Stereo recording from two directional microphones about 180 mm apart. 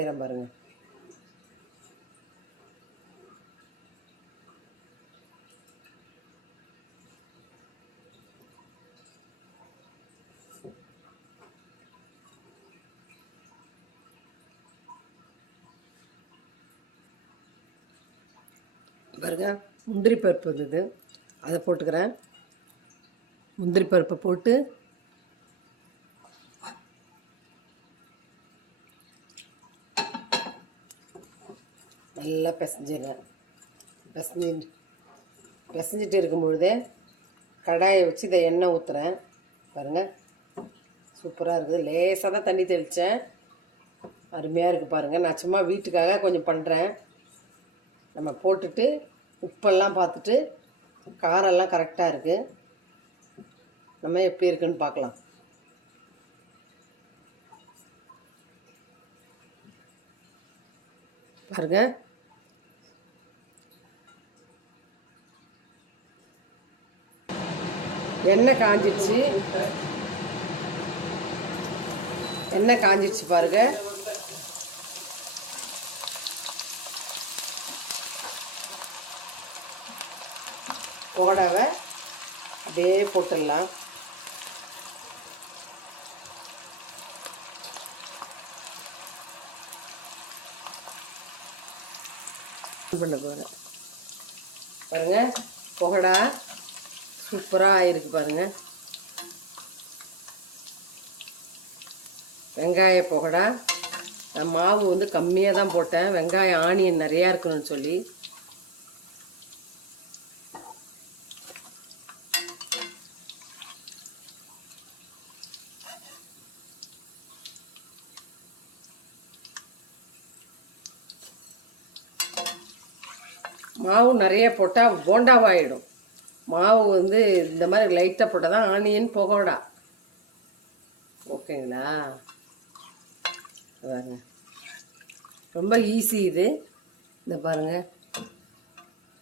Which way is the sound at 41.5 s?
45° right (ahead or behind).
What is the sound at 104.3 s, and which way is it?
Speech, 60° right (ahead or behind).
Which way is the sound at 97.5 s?
75° right (ahead or behind).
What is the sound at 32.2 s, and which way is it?
Speech, 50° right (ahead or behind).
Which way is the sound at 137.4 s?
60° right (ahead or behind).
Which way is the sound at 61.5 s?
80° right.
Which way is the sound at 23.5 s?
85° right.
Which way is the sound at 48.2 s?
45° right (ahead or behind).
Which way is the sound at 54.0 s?
45° right (ahead or behind).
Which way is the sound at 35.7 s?
45° right (ahead or behind).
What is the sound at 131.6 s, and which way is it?
Speech, 80° right.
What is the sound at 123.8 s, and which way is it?
Speech, 65° right (ahead or behind).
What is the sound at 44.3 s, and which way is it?
Speech, 45° right (ahead or behind).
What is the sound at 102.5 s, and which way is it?
Speech, 75° right (ahead or behind).